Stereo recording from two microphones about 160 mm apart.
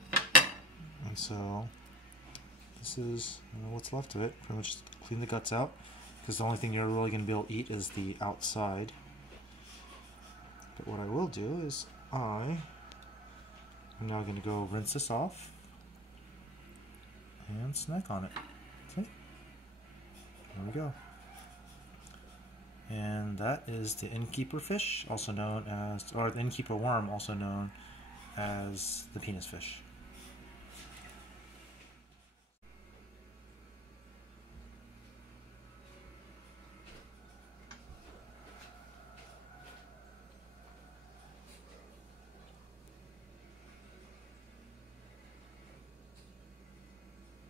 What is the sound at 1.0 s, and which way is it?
Speech, 25° left (ahead or behind).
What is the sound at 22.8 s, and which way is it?
Speech, 40° left (ahead or behind).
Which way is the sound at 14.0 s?
35° left (ahead or behind).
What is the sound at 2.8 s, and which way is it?
Speech, 35° left (ahead or behind).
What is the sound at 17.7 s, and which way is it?
Speech, 40° left (ahead or behind).